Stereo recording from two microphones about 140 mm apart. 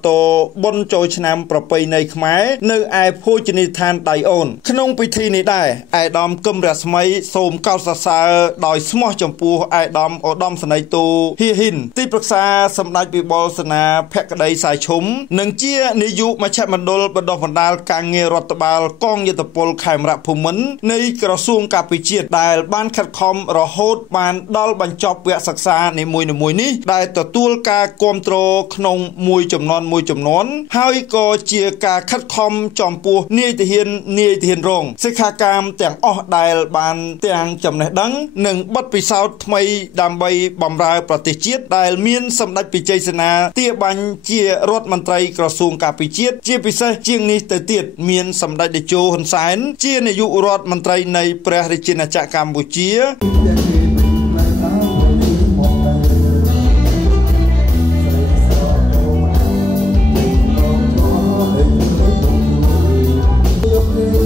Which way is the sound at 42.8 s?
25° left (ahead or behind).